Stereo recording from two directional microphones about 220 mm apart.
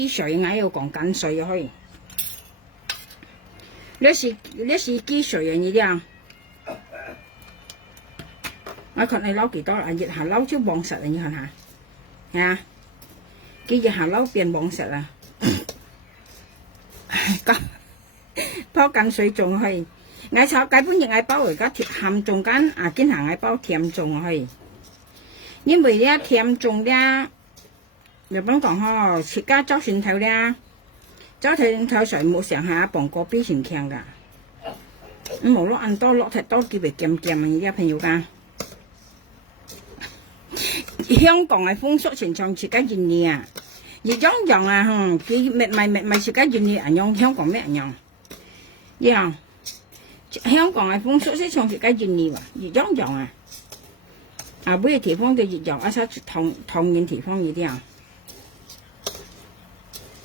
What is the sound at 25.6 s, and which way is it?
Speech, 55° right (ahead or behind).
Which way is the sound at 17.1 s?
50° right (ahead or behind).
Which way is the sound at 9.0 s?
55° right (ahead or behind).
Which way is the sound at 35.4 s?
55° right (ahead or behind).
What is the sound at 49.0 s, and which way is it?
Speech, 55° right (ahead or behind).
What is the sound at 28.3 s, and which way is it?
Speech, 55° right (ahead or behind).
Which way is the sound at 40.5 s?
50° right (ahead or behind).